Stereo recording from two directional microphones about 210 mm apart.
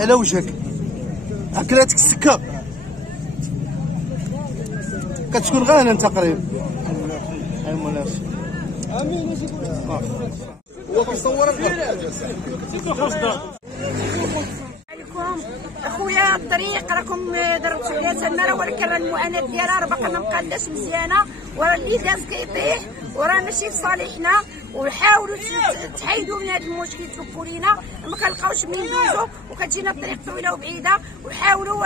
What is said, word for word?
على وجهك اكلاتك السكه كتكون غاهنه تقريبا. المنافس هو كيصور اخويا الطريق راكم درتوا عليها تماره، ولكن راه المعاناه ديالها راه باقا ما مقاداش مزيانه، وراه اللي داز كيطيح وراه ماشي في صالحنا، وحاولوا تحيدوا من هذا المشكل تفكوا لينا ما كنلقاوش منين ندوزو وكتجينا الطريق طويله وبعيده، وحاولوا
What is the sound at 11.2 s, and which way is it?
Speech, 45° left (ahead or behind).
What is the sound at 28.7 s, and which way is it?
Speech, 20° right (ahead or behind).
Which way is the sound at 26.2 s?
10° right (ahead or behind).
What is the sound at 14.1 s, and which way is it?
Vehicle, 50° right (ahead or behind).